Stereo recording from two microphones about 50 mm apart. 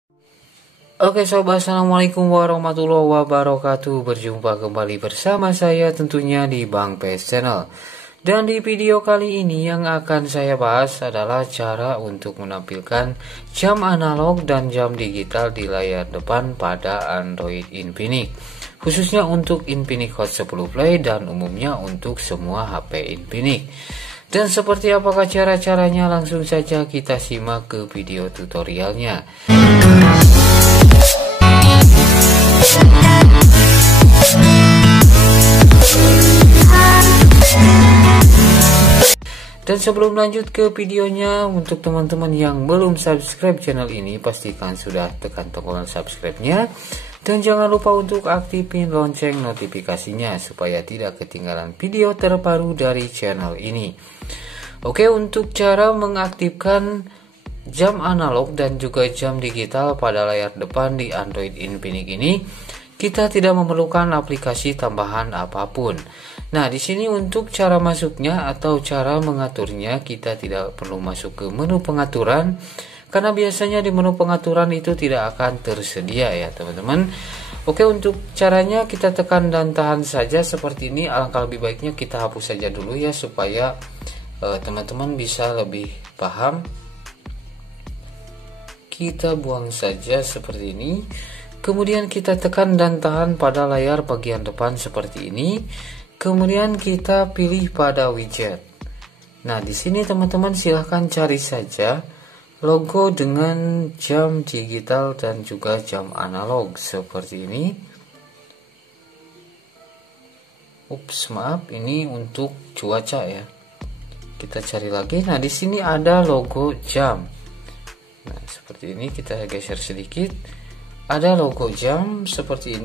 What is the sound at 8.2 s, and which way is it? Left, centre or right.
Speech, right.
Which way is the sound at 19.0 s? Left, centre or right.
Right.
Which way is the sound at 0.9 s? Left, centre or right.
Right.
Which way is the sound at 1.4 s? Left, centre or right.
Centre.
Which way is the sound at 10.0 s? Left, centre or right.
Centre.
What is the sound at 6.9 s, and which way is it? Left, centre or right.
Speech, right.